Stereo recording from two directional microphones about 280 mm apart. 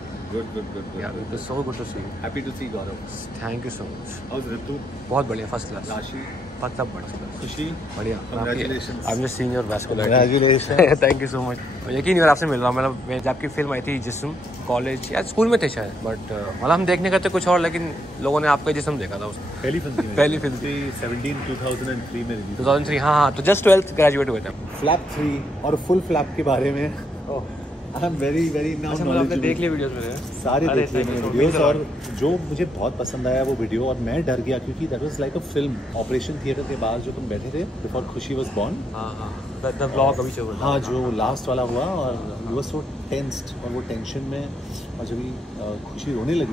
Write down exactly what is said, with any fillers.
Good, good, good, good. Yeah, it's so good to see you. Happy to see you, Gaurav. Thank you so much. How's Ritu? बहुत बढ़िया, first class. Rashi? First up, first class. Khushi? बढ़िया. Congratulations. I'm just seeing your vascularity. Congratulations. Thank you so much. यकीन नहीं, आपसे मिल रहा हूँ. मतलब मैं जब की फिल्म आई थी जिस्म, कॉलेज या स्कूल में थे शायद, बट मतलब हम देखने गए थे कुछ और, लेकिन लोगों ने आपका जिस्म देखा था उसमें. पहली फिल्म थी. पहली फिल्म थी. सेवनटीन टू थाउज़ेंड थ्री में रिलीज. टू थाउज़ेंड थ्री हाँ हाँ. तो जस्ट ट्वेल्थ ग्रेजुएट हुए थे. फ्लैप थ्री और फुल फ्लैप के बारे में I'm very very now आपने देख लिया वीडियोस में? सारे देख लिए मैंने वीडियोस, और जो मुझे बहुत पसंद आया वो वीडियो, और मैं डर गया क्योंकि that was like a film. Operation theatre के बाद जो तुम बैठे थे बिफोर खुशी वाज बोर्न, हां हां द व्लॉग अभी चल रहा है. हां, जो लास्ट वाला हुआ, और यू वर सो टेंस्ड, और वो टेंशन में और जब खुशी रोने लगी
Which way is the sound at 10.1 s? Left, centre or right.
Left.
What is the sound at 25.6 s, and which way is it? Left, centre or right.
Speech, centre.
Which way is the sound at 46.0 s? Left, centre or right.
Centre.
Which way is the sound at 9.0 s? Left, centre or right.
Centre.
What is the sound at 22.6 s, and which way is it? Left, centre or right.
A man's voice, centre.